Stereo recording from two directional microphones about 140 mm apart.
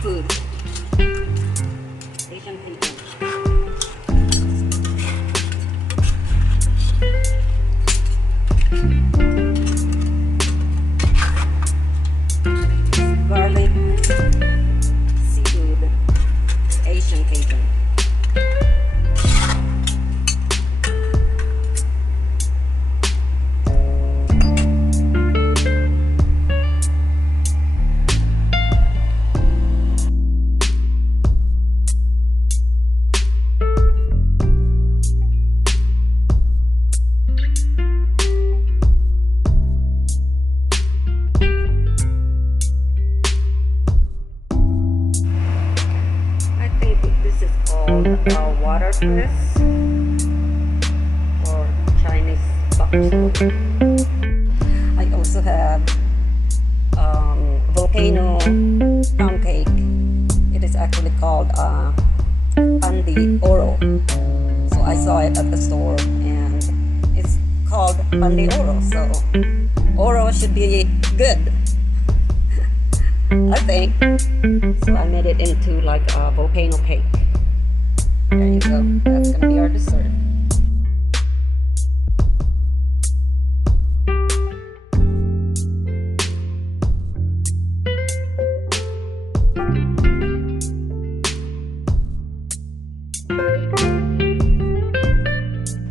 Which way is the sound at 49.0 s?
Centre (ahead or behind).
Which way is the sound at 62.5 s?
Centre (ahead or behind).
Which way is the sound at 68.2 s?
15° left (ahead or behind).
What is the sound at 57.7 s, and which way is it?
Speech, 5° left (ahead or behind).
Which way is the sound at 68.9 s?
Centre (ahead or behind).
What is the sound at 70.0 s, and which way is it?
Speech, 15° left (ahead or behind).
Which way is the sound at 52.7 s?
Centre (ahead or behind).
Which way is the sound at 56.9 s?
Centre (ahead or behind).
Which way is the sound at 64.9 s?
15° left (ahead or behind).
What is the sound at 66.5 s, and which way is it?
Music, centre (ahead or behind).